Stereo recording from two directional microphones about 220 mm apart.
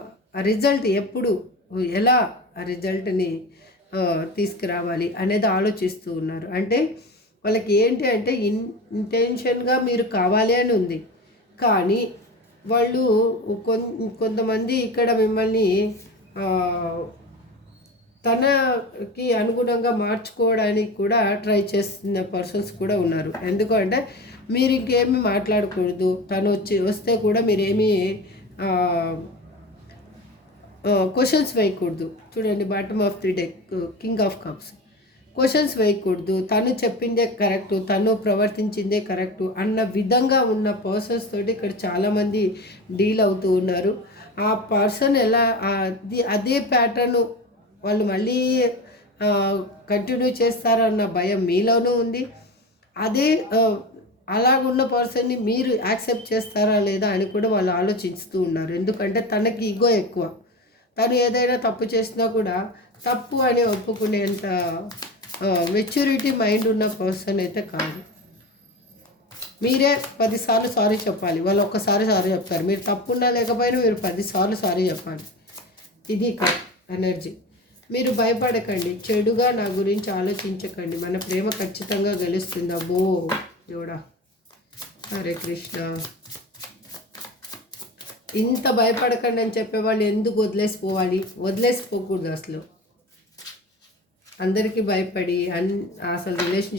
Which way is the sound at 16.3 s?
45° left (ahead or behind).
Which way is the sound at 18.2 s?
45° left (ahead or behind).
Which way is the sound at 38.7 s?
45° left (ahead or behind).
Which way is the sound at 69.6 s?
45° left (ahead or behind).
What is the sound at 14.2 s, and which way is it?
Speech, 45° left (ahead or behind).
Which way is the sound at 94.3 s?
50° left (ahead or behind).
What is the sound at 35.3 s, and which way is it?
Speech, 45° left (ahead or behind).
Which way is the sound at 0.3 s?
45° left (ahead or behind).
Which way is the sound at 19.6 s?
45° left (ahead or behind).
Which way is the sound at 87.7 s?
20° left (ahead or behind).